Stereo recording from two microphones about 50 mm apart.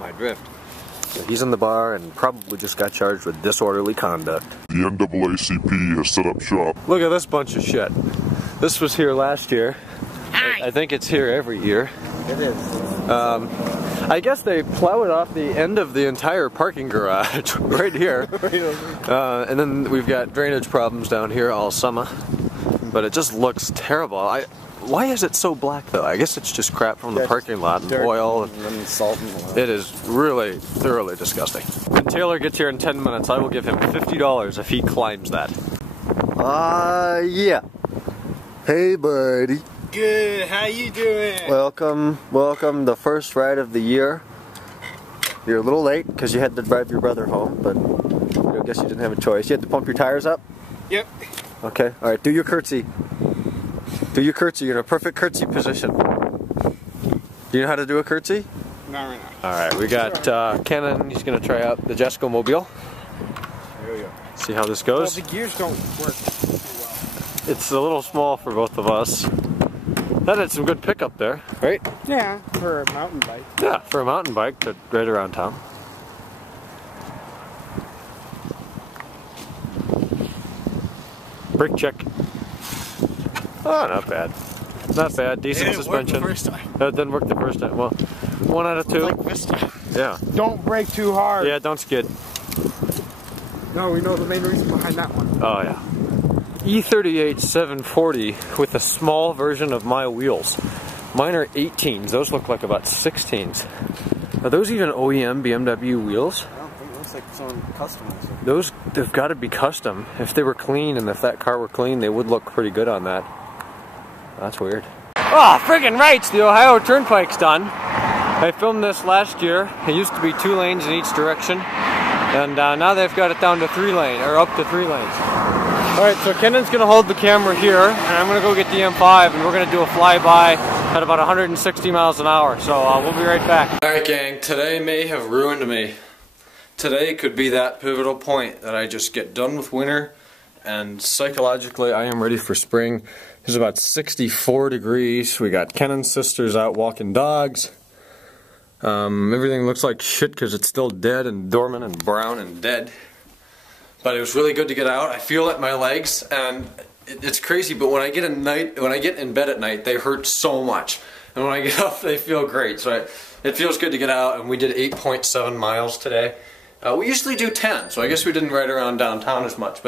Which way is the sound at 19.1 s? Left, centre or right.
Centre.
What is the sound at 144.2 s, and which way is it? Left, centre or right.
Speech, centre.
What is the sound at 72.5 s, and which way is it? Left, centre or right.
Speech, right.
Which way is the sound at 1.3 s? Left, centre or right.
Right.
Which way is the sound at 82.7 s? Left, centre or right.
Centre.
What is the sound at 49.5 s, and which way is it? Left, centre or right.
Speech, left.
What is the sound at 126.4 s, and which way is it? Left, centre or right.
Speech, left.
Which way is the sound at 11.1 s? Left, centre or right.
Right.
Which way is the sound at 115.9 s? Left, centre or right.
Centre.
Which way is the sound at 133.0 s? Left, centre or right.
Left.